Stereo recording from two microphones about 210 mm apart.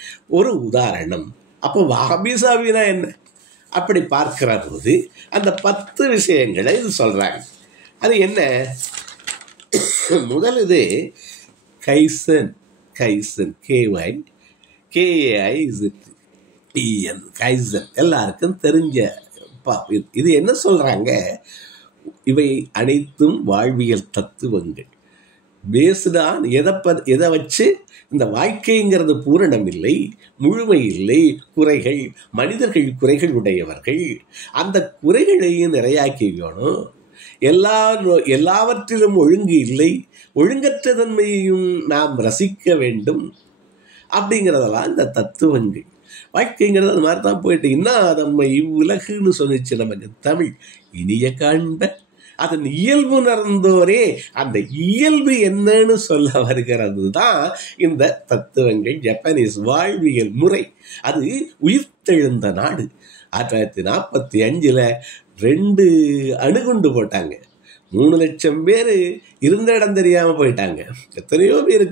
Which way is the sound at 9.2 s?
55° right (ahead or behind).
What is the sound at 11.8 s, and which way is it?
Speech, 50° right (ahead or behind).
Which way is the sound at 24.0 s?
50° right (ahead or behind).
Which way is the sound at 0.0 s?
50° right (ahead or behind).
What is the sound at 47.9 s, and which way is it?
A man's voice, 50° right (ahead or behind).